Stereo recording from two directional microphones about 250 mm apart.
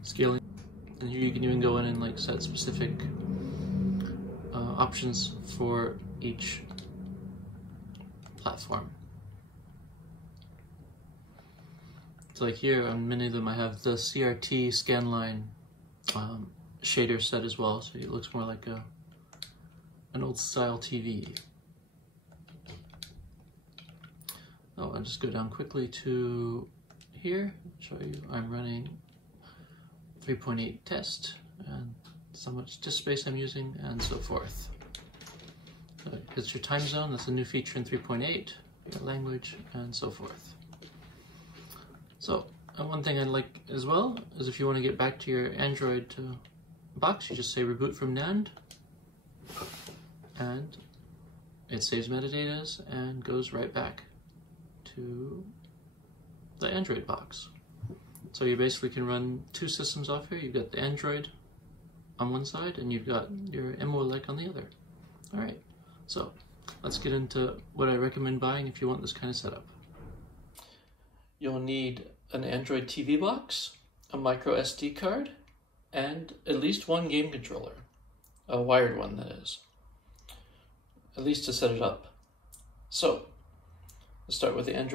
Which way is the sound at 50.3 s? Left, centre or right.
Centre.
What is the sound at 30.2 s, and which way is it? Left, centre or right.
Speech, centre.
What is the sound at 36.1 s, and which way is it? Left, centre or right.
Speech, centre.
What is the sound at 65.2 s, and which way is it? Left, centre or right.
Speech, centre.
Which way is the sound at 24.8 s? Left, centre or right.
Centre.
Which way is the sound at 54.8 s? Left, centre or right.
Centre.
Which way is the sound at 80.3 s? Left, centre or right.
Centre.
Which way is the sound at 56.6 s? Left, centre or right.
Centre.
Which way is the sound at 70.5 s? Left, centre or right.
Centre.